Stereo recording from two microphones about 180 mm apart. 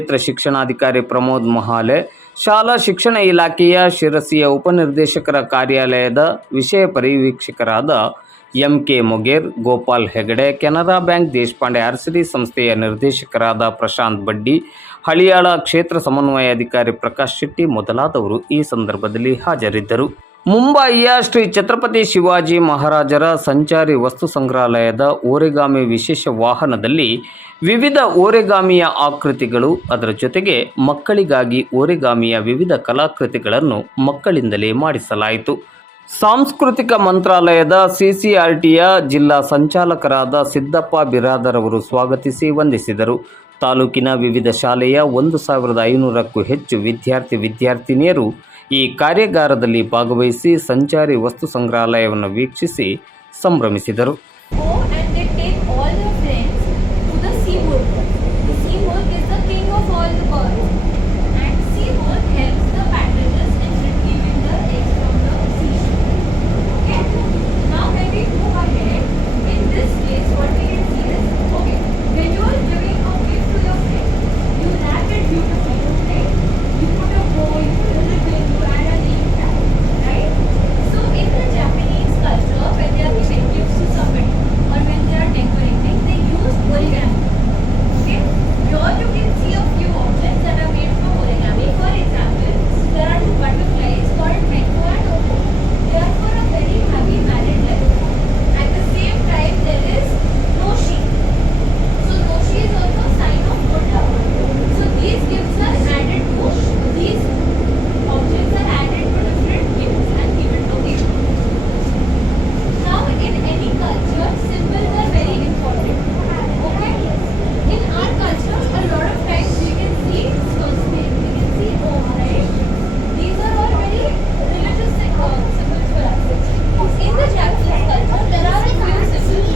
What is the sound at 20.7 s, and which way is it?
Speech, 10° right (ahead or behind).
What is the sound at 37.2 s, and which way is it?
Speech, 5° right (ahead or behind).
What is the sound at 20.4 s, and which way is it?
Speech, 30° right (ahead or behind).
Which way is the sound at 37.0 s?
20° right (ahead or behind).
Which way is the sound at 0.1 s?
15° right (ahead or behind).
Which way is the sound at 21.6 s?
10° right (ahead or behind).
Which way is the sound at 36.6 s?
5° right (ahead or behind).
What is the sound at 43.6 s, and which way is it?
Speech, 10° right (ahead or behind).